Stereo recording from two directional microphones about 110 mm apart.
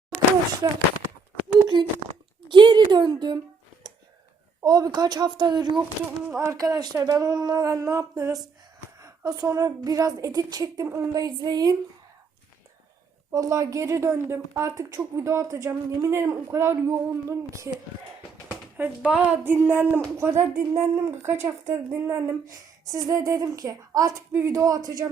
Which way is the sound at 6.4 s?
30° right (ahead or behind).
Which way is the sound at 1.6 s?
40° right (ahead or behind).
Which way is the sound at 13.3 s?
30° right (ahead or behind).